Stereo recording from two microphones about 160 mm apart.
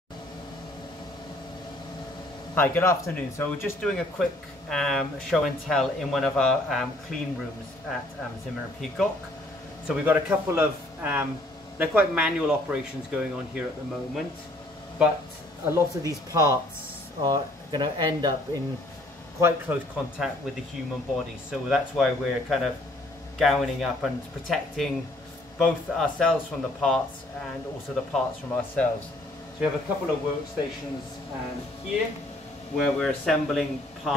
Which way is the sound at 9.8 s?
15° right (ahead or behind).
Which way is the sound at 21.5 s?
5° right (ahead or behind).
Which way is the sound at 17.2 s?
25° right (ahead or behind).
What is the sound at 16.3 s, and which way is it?
Speech, 25° right (ahead or behind).